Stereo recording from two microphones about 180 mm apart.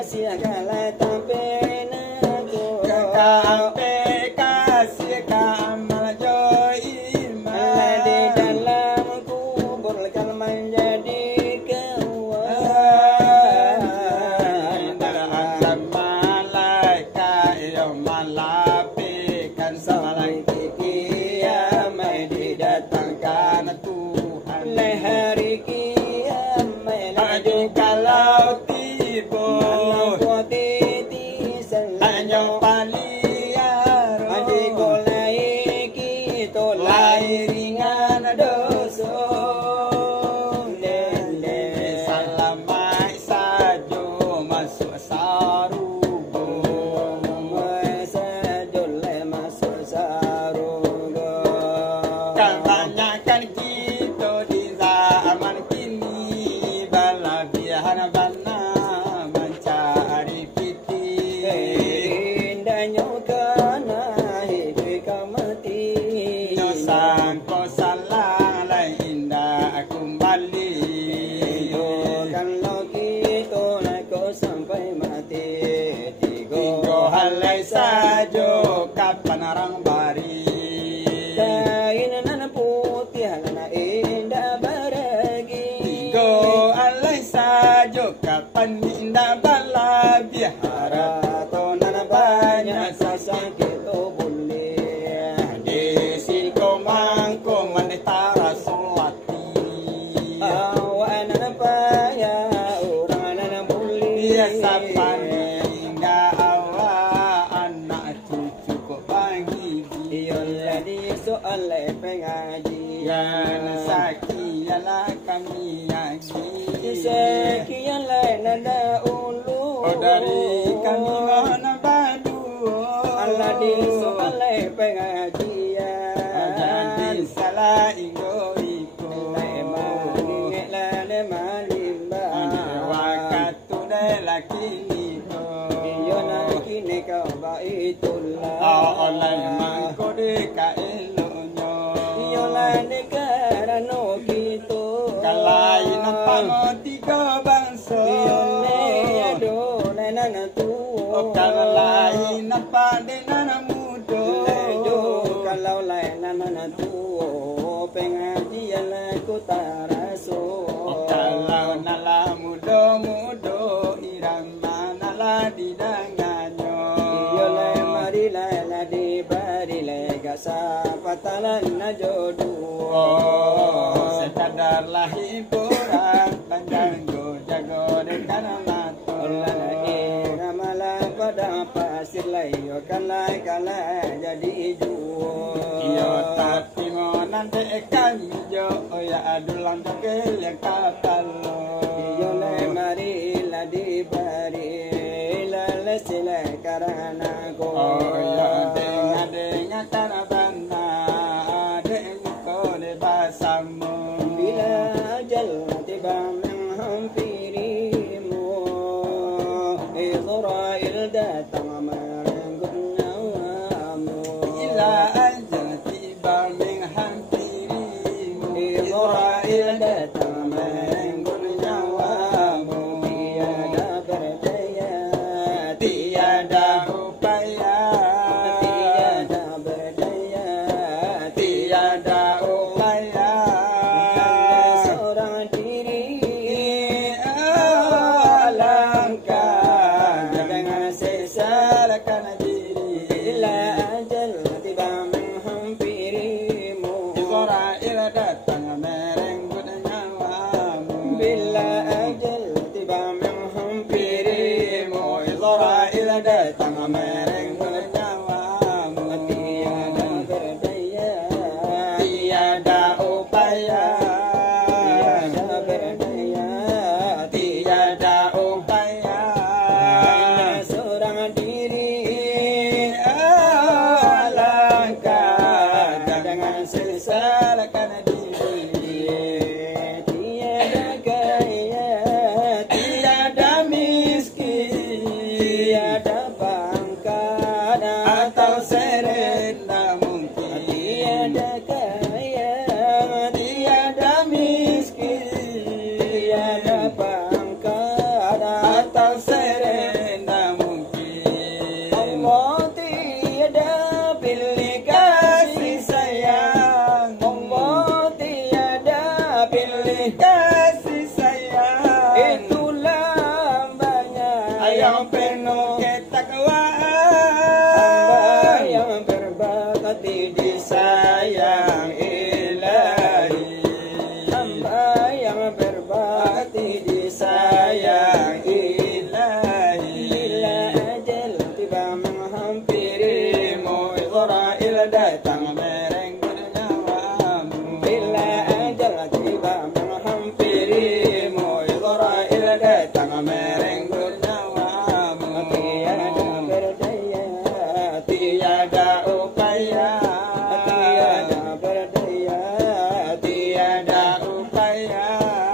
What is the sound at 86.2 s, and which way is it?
Music, 15° right (ahead or behind).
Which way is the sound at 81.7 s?
10° left (ahead or behind).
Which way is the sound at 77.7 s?
15° right (ahead or behind).